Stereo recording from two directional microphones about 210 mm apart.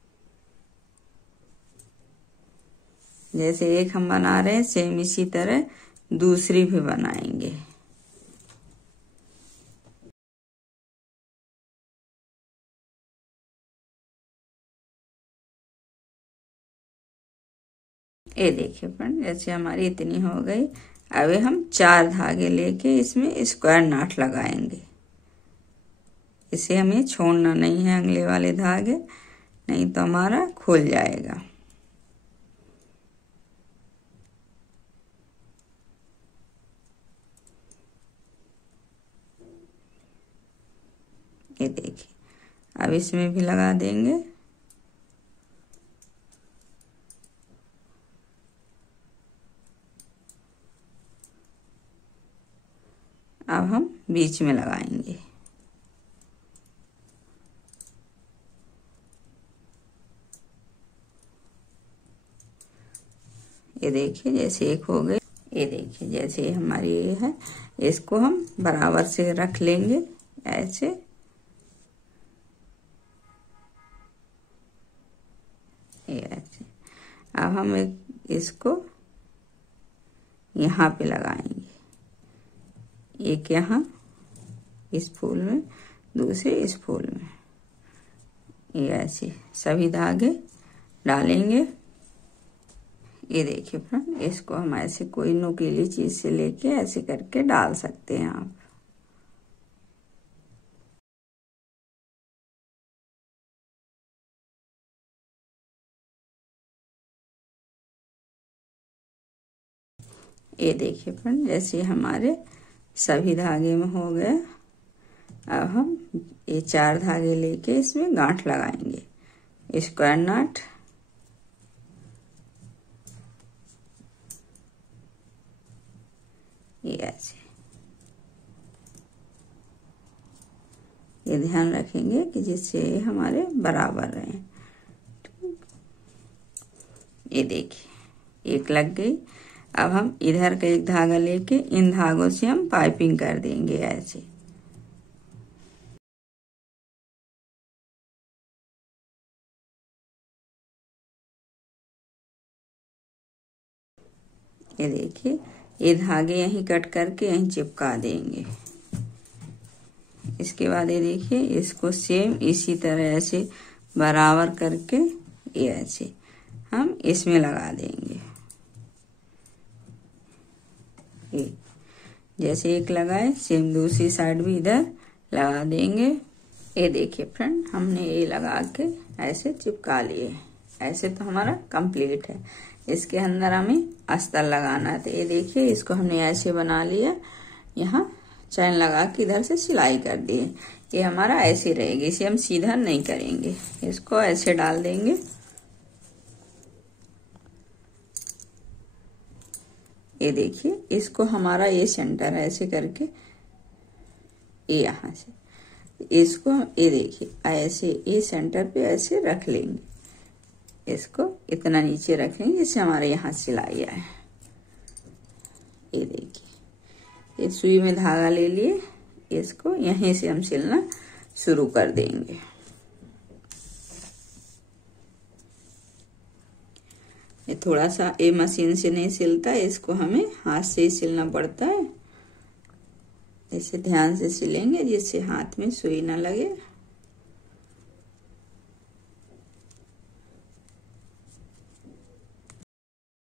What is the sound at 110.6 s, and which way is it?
Speech, 10° left (ahead or behind).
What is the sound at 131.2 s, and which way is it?
Speech, 15° left (ahead or behind).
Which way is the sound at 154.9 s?
10° right (ahead or behind).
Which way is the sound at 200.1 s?
10° right (ahead or behind).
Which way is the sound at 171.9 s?
5° right (ahead or behind).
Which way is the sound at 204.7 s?
15° right (ahead or behind).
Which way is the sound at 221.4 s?
10° right (ahead or behind).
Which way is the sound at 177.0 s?
10° right (ahead or behind).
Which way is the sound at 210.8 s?
10° right (ahead or behind).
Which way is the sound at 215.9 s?
15° right (ahead or behind).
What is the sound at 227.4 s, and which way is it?
Speech, 35° right (ahead or behind).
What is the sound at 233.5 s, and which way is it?
Speech, 15° right (ahead or behind).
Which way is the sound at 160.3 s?
Centre (ahead or behind).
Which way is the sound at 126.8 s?
10° left (ahead or behind).